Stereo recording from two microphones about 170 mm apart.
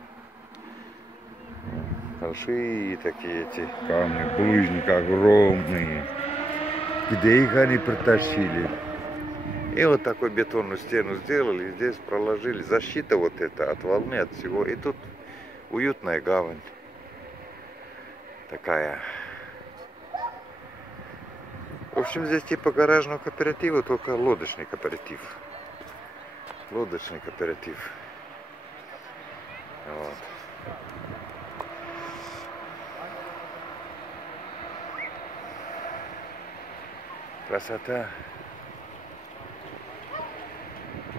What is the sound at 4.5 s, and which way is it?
Speech, 10° left (ahead or behind).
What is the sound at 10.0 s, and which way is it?
Speech, centre (ahead or behind).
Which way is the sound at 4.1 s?
35° left (ahead or behind).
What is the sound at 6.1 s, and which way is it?
Vehicle, 35° left (ahead or behind).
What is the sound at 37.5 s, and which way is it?
Speech, 10° left (ahead or behind).